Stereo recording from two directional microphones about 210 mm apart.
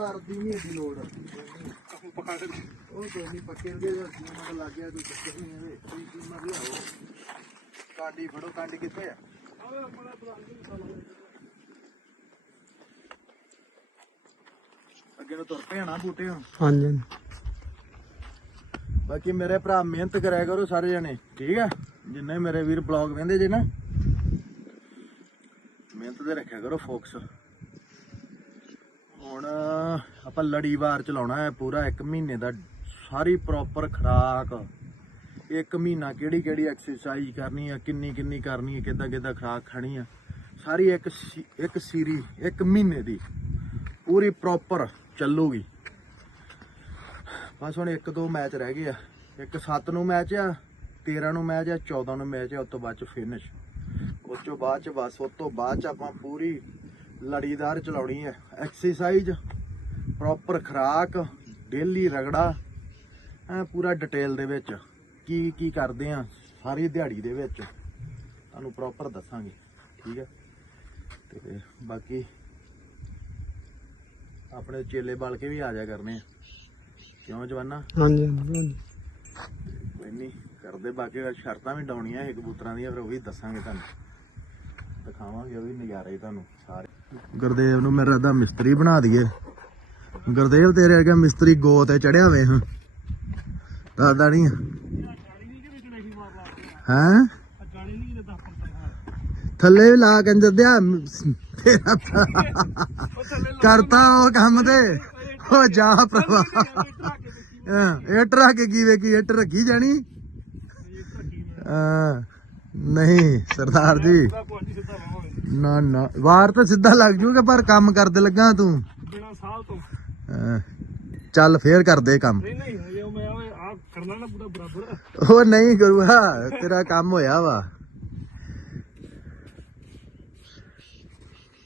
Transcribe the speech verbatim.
ਨਹੀਂ ਦੀ ਲੋੜ ਉਹ ਕੋਈ ਨਹੀਂ ਪੱਕੇ ਦੇ ਮਤਲਬ ਲੱਗ ਗਿਆ ਕੋਈ ਚੱਕਰ ਨਹੀਂ ਇਹਦੇ ਕੋਈ ਕੀਮਤ ਲਿਆਓ ਕਾਂਡੀ ਫੜੋ ਕਾਂਡੀ ਕਿੱਥੇ ਆ ਅੱਗੇ ਨੂੰ ਤੁਰ ਪਏ ਨਾ ਬੂਟੇ ਹੁਣ ਹਾਂਜੀ ਬਾਕੀ ਮੇਰੇ ਭਰਾ ਮਿਹਨਤ ਕਰਿਆ ਕਰੋ ਸਾਰੇ ਜਣੇ ਠੀਕ ਆ ਜਿੰਨੇ ਮੇਰੇ ਵੀਰ ਬਲੌਗ ਵੇਂਦੇ ਜੇ ਨਾ ਮਿਹਨਤ ਤੇ ਰੱਖਿਆ ਕਰੋ ਫੋਕਸ ਹੁਣ ਆਪਾਂ ਲੜੀਵਾਰ ਚਲਾਉਣਾ ਹੈ ਪੂਰਾ ਇੱਕ ਮਹੀਨੇ ਦਾ ਸਾਰੀ ਪ੍ਰੋਪਰ ਖੁਰਾਕ ਇੱਕ ਮਹੀਨਾ ਕਿਹੜੀ ਕਿਹੜੀ ਐਕਸਰਸਾਈਜ਼ ਕਰਨੀ ਆ ਕਿੰਨੀ ਕਿੰਨੀ ਕਰਨੀ ਹੈ ਕਿੱਦਾਂ ਕਿੱਦਾਂ ਖੁਰਾਕ ਖਾਣੀ ਆ ਸਾਰੀ ਇੱਕ ਇੱਕ ਸੀਰੀ ਇੱਕ ਮਹੀਨੇ ਦੀ ਪੂਰੀ ਪ੍ਰੋਪਰ ਚੱਲੂਗੀ ਬਸ ਹੁਣ ਇੱਕ ਦੋ ਮੈਚ ਰਹਿ ਗਏ ਆ ਇੱਕ ਸੱਤ ਨੂੰ ਮੈਚ ਆ ਤੇਰਾਂ ਨੂੰ ਮੈਚ ਆ ਚੌਦਾਂ ਨੂੰ ਮੈਚ ਆ ਉਸ ਤੋਂ ਬਾਅਦ ਚ ਫਿਨਿਸ਼ ਉਸ ਤੋਂ ਬਾਅਦ ਚ ਬਸ ਉਸ ਤੋਂ ਬਾਅਦ ਚ ਆਪਾਂ ਪੂਰੀ ਲੜੀਦਾਰ ਚਲਾਉਣੀ ਹੈ ਐਕਸਰਸਾਈਜ਼ ਪ੍ਰੋਪਰ ਖੁਰਾਕ ਡੇਲੀ ਰਗੜਾ ਐ ਪੂਰਾ ਡਿਟੇਲ ਦੇ ਵਿੱਚ ਕੀ ਕੀ ਕਰਦੇ ਆ ਸਾਰੀ ਦਿਹਾੜੀ ਦੇ ਵਿੱਚ ਤੁਹਾਨੂੰ ਪ੍ਰੋਪਰ ਦੱਸਾਂਗੇ ਠੀਕ ਹੈ ਤੇ ਬਾਕੀ ਆਪਣੇ ਚੇਲੇ ਬਲ ਕੇ ਵੀ ਆ ਜਾ ਕਰਨੇ ਆ ਕਿਉਂ ਜਵਾਨਾ ਹਾਂਜੀ ਹਾਂਜੀ ਕੋਈ ਨਹੀਂ ਕਰਦੇ ਬਾਕੀ ਸ਼ਰਤਾਂ ਵੀ ਡਾਉਣੀਆਂ ਇਹ ਕਬੂਤਰਾਂ ਦੀਆਂ ਫਿਰ ਉਹ ਵੀ ਦੱਸਾਂਗੇ ਤੁਹਾਨੂੰ ਦਿਖਾਵਾਂਗੇ ਉਹ ਵੀ ਨਜ਼ਾਰੇ ਤੁਹਾਨੂੰ ਸਾਰੇ ਗੁਰਦੇਵ ਨੂੰ ਮੇਰਾ ਦਾ ਮਿਸਤਰੀ ਬਣਾ ਦਈਏ ਗੁਰਦੇਵ ਤੇਰੇ ਵਰਗਾ ਮਿਸਤਰੀ ਗੋ ਤੇ ਚੜਿਆ ਵੇ ਦੱਸਦਾ ਨਹੀਂ ਹੈ ਥੱਲੇ ਵੀ ਲਾ ਕੰਜਰ ਦਿਆ ਕਰਤਾ ਉਹ ਕੰਮ ਤੇ ਉਹ ਜਾ ਭਰਾਵਾ ਇੱਟ ਰੱਖ ਕੇ ਕੀ ਵੇਖੀ ਇੱਟ ਰੱਖੀ ਜਾਣੀ ਨਹੀਂ ਸਰਦਾਰ ਜੀ ਨਾ ਨਾ ਵਾਰ ਤਾਂ ਸਿੱਧਾ ਲੱਗ ਜੂਗਾ ਪਰ ਕੰਮ ਕਰਦੇ ਲੱਗਾ ਤੂੰ ਬਿਨਾਂ ਸਾਹ ਤੋਂ ਚੱਲ ਫੇਰ ਕਰਦੇ ਕੰਮ ਨਹੀਂ ਨਹੀਂ ਹਜੇ ਮੈਂ ਆ ਕਰਨਾ ਨਾ ਪੂਰਾ ਬਰਾਬਰ ਉਹ ਨਹੀਂ ਕਰੂਗਾ ਤੇਰਾ ਕੰਮ ਹੋਇਆ ਵਾ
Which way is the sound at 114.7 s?
10° left (ahead or behind).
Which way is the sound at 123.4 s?
5° left (ahead or behind).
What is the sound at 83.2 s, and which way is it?
Speech, 15° right (ahead or behind).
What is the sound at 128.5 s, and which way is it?
Crow, 10° left (ahead or behind).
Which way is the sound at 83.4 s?
15° left (ahead or behind).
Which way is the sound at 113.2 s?
15° left (ahead or behind).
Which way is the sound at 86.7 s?
Centre (ahead or behind).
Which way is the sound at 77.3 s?
Centre (ahead or behind).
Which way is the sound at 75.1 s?
5° left (ahead or behind).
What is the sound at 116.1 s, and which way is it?
A man's voice, 5° left (ahead or behind).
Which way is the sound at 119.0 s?
Centre (ahead or behind).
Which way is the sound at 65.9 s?
5° left (ahead or behind).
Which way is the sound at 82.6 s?
Centre (ahead or behind).